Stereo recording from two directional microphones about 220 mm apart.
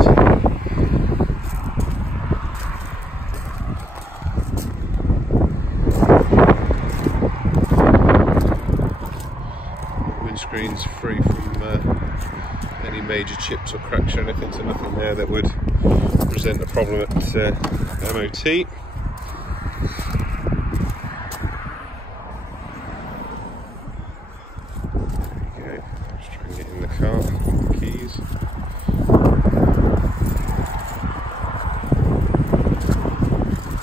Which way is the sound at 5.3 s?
20° left (ahead or behind).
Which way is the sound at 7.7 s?
10° left (ahead or behind).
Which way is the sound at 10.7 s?
5° right (ahead or behind).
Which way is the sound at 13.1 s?
5° right (ahead or behind).